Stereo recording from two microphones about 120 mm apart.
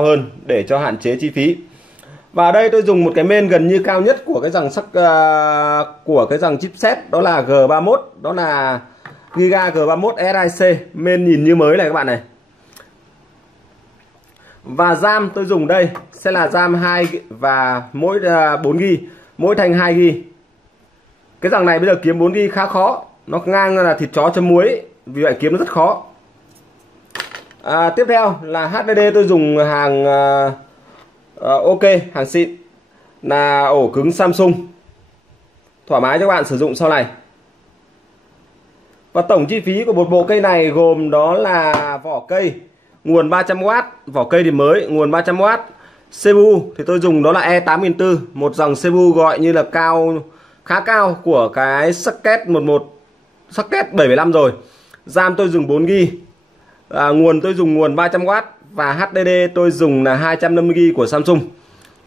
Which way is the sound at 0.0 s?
5° right (ahead or behind).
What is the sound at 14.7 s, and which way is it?
A man's voice, 15° left (ahead or behind).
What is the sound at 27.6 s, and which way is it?
A man's voice, 25° left (ahead or behind).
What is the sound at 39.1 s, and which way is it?
Speech, 15° left (ahead or behind).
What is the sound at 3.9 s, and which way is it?
Speech, 30° left (ahead or behind).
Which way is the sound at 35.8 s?
10° left (ahead or behind).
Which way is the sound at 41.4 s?
20° left (ahead or behind).